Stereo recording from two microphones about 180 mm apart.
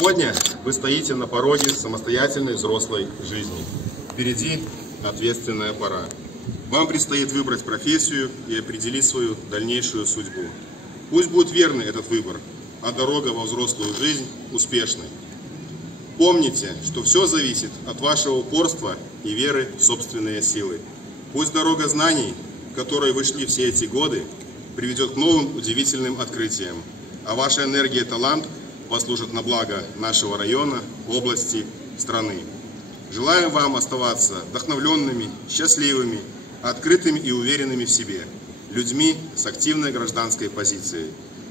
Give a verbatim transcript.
Сегодня вы стоите на пороге самостоятельной взрослой жизни. Впереди ответственная пора. Вам предстоит выбрать профессию и определить свою дальнейшую судьбу. Пусть будет верный этот выбор, а дорога во взрослую жизнь успешной. Помните, что все зависит от вашего упорства и веры в собственные силы. Пусть дорога знаний, которой вы шли все эти годы, приведет к новым удивительным открытиям, а ваша энергия и талант послужат на благо нашего района, области, страны. Желаем вам оставаться вдохновленными, счастливыми, открытыми и уверенными в себе, людьми с активной гражданской позицией.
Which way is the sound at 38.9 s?
20° right (ahead or behind).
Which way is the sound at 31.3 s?
20° right (ahead or behind).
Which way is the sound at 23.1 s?
45° left (ahead or behind).